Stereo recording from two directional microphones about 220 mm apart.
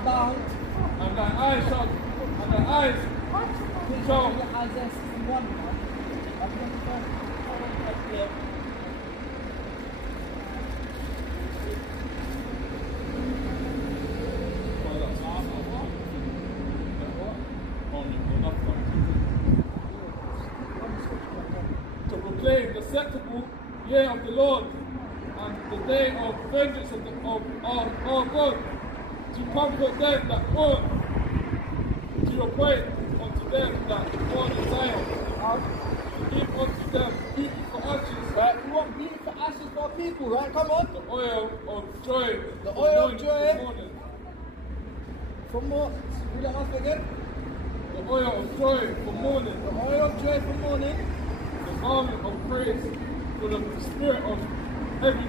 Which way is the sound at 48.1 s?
20° left (ahead or behind).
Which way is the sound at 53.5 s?
25° left (ahead or behind).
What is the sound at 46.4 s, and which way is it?
Speech, 25° left (ahead or behind).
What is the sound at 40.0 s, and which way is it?
Speech, 25° left (ahead or behind).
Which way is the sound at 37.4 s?
25° left (ahead or behind).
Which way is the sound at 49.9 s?
25° left (ahead or behind).